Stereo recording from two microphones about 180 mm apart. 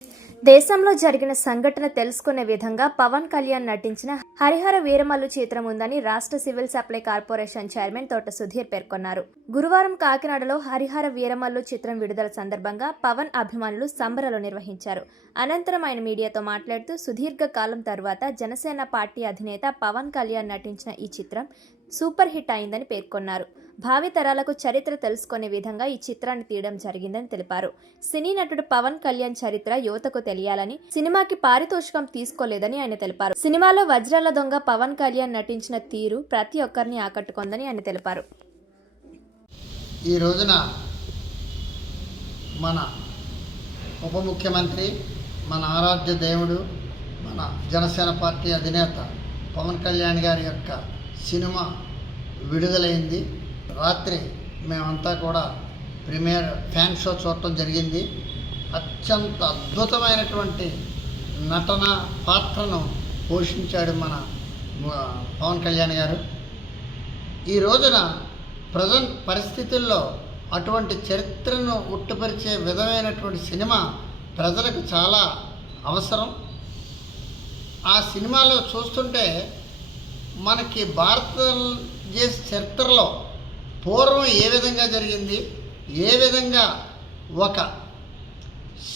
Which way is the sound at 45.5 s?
20° left (ahead or behind).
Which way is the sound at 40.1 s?
20° left (ahead or behind).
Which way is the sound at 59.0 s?
15° left (ahead or behind).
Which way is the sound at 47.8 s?
20° left (ahead or behind).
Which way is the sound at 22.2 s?
20° right (ahead or behind).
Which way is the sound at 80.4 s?
15° left (ahead or behind).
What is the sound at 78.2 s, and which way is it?
A man's voice, 15° left (ahead or behind).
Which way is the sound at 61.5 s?
20° left (ahead or behind).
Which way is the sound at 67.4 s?
20° left (ahead or behind).